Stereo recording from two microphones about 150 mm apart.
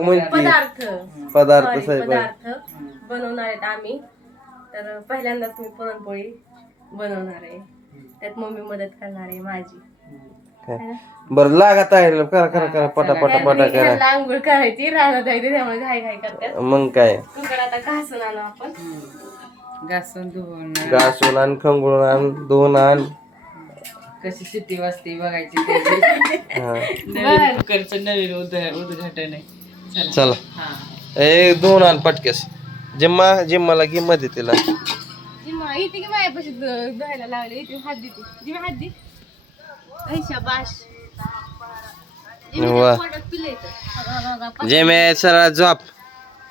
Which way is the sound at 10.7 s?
15° right (ahead or behind).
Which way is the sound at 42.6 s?
10° right (ahead or behind).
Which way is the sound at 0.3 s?
25° right (ahead or behind).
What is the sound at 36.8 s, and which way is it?
Speech, centre (ahead or behind).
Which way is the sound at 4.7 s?
25° right (ahead or behind).